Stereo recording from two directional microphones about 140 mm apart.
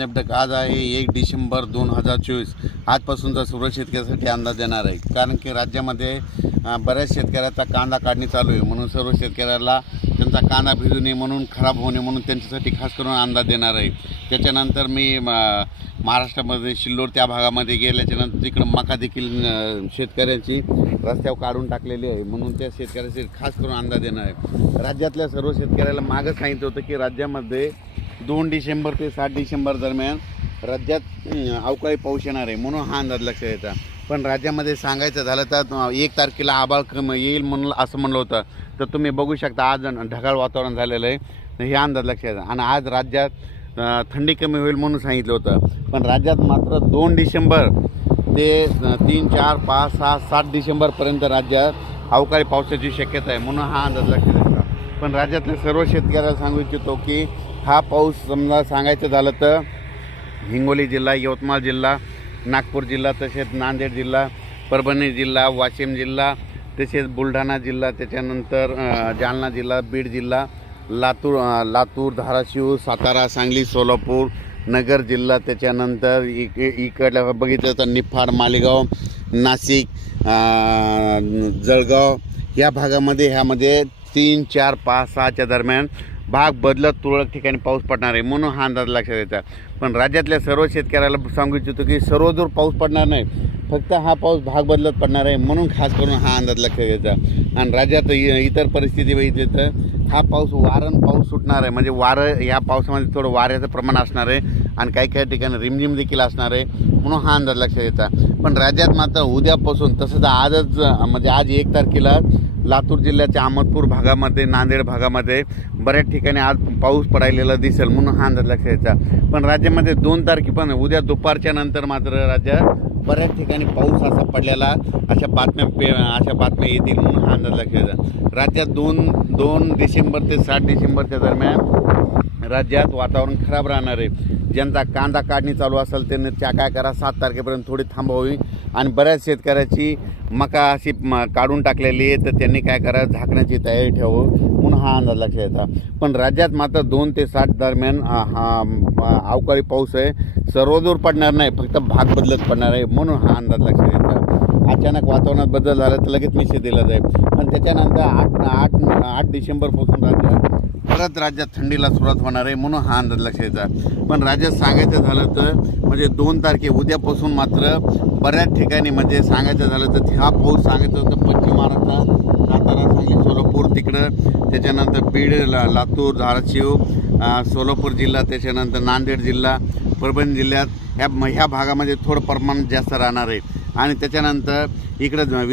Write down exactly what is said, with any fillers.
आज आहे एक डिसेंबर दोन हजार चोवीस. आजपासूनचा सर्व शेतकऱ्यासाठी अंदाज देणार आहे, कारण की राज्यामध्ये बऱ्याच शेतकऱ्याचा कांदा काढणी चालू आहे. म्हणून सर्व शेतकऱ्याला त्यांचा कांदा भिजू नये म्हणून, खराब होणे म्हणून त्यांच्यासाठी खास करून अंदाज देणार आहे. त्याच्यानंतर मी महाराष्ट्रामध्ये सिल्लोड त्या भागामध्ये गेल्याच्यानंतर तिकडं मका देखील शेतकऱ्यांची रस्त्यावर काढून टाकलेली आहे. म्हणून त्या शेतकऱ्यासाठी खास करून अंदाज देणार आहे. राज्यातल्या सर्व शेतकऱ्याला मागं सांगितलं होतं की राज्यामध्ये दोन डिसेंबर ते सात डिसेंबर दरम्यान राज्यात अवकाळी पाऊस येणार आहे, म्हणून हा अंदाज लक्षात येतात. पण राज्यामध्ये सांगायचं झालं तर एक तारखेला आभाळ कमी येईल म्हणून असं म्हणलं होतं. तर तुम्ही बघू शकता आज ढगाळ वातावरण झालेलं आहे, हे अंदाज लक्षात येतात. आणि आज राज्यात थंडी कमी होईल म्हणून सांगितलं होतं. पण राज्यात मात्र दोन डिसेंबर ते तीन चार पाच सहा सात डिसेंबरपर्यंत राज्यात अवकाळी पावसाची शक्यता आहे, म्हणून हा अंदाज लक्षात येतात. पण राज्यातल्या सर्व शेतकऱ्याला सांगू इच्छितो की हा पाऊस समजा सांगायचं झालं तर हिंगोली जिल्हा, यवतमाळ जिल्हा, नागपूर जिल्हा, तसेच नांदेड जिल्हा, परभणी जिल्हा, वाशिम जिल्हा, तसेच बुलढाणा जिल्हा, त्याच्यानंतर जालना जिल्हा, बीड जिल्हा, लातूर लातूर धाराशिव, सातारा, सांगली, सोलापूर, नगर जिल्हा, त्याच्यानंतर इक इकडलं बघितलं तर निफाड, मालेगाव, नाशिक, जळगाव या भागामध्ये ह्यामध्ये तीन चार पाच सहाच्या दरम्यान भाग बदलत तुरळक ठिकाणी पाऊस पडणार आहे, म्हणून हा अंदाज लक्षात येतात. पण राज्यातल्या सर्व शेतकऱ्याला सांगू इच्छितो की सर्वदूर पाऊस पडणार नाही, फक्त हा पाऊस भाग बदलत पडणार आहे, म्हणून खास करून हा अंदाज लक्षात येतात. आणि राज्यात इतर परिस्थिती बघितली तर हा पाऊस वारण पाऊस सुटणार आहे, म्हणजे वारं या पावसामध्ये थोडं वाऱ्याचं प्रमाण असणार आहे आणि काही काही ठिकाणी रिमझिम देखील असणार आहे, म्हणून हा अंदाज लक्षात येतात. पण राज्यात मात्र उद्यापासून तसंच आजच म्हणजे आज एक तारखेला लातूर जिल्ह्याच्या अहमदपूर भागामध्ये, नांदेड भागामध्ये बऱ्याच ठिकाणी आज पाऊस पडायलेला दिसेल, म्हणून हा अंदाज लक्षात यायचा. पण राज्यामध्ये दोन तारखेपर्यंत उद्या दुपारच्या नंतर मात्र राज्यात बऱ्याच ठिकाणी पाऊस असा पडलेला अशा बातम्या पे अशा बातम्या येतील, म्हणून हा अंदाज लक्षात यायचा. राज्यात दोन दोन डिसेंबर ते सात डिसेंबरच्या दरम्यान राज्यात वातावरण खराब राहणार आहे. ज्यांचा कांदा काढणी चालू असेल त्यांनी त्या काय करा, सात तारखेपर्यंत थोडी थांबवावी. आणि बऱ्याच शेतकऱ्याची मका अशी काढून टाकलेली आहे, तर त्यांनी काय करा, झाकण्याची तयारी ठेवावं, म्हणून हा अंदाज लक्षात येतात. पण राज्यात मात्र दोन ते सात दरम्यान हा अवकाळी पाऊस आहे, सर्वदूर पडणार नाही, फक्त भाग बदलत पडणार आहे, म्हणून हा अंदाज लक्षात येतात. अचानक वातावरणात बदल झाला तर लगेच मेसेज दिला जाईल. पण त्याच्यानंतर आठ आठ आठ डिसेंबरपासून राज्यात परत राज्यात थंडीला सुरुवात होणार आहे, म्हणून हा अंदाज लक्षात येतात. पण राज्यात सांगायचं झालं तर म्हणजे दोन तारखे उद्यापासून मात्र बऱ्याच ठिकाणी म्हणजे सांगायचं झालं तर हा पाऊस सांगायचं होतं पश्चिम महाराष्ट्रात, सातारा, सांगली, सोलापूर तिकडं, त्याच्यानंतर बीड, ला लातूर, धाराशिव, सोलापूर जिल्हा, त्याच्यानंतर नांदेड जिल्हा, परभणी जिल्ह्यात ह्या ह्या भागामध्ये थोडं प्रमाण जास्त राहणार आहे. आणि त्याच्यानंतर इकडं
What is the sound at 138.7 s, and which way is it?
Speech, 35° right (ahead or behind).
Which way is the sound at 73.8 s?
20° right (ahead or behind).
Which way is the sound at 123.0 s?
35° left (ahead or behind).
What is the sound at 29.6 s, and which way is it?
Speech, 5° right (ahead or behind).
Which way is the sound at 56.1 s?
30° right (ahead or behind).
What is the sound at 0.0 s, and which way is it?
Speech, 40° left (ahead or behind).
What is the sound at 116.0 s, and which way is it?
Speech, 15° right (ahead or behind).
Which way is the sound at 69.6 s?
5° right (ahead or behind).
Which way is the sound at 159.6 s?
80° right.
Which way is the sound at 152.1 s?
55° right (ahead or behind).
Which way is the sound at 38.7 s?
5° left (ahead or behind).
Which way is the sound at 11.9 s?
70° left (ahead or behind).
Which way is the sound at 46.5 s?
30° right (ahead or behind).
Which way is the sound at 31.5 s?
25° right (ahead or behind).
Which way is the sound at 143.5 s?
30° right (ahead or behind).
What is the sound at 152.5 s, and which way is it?
Speech, 40° right (ahead or behind).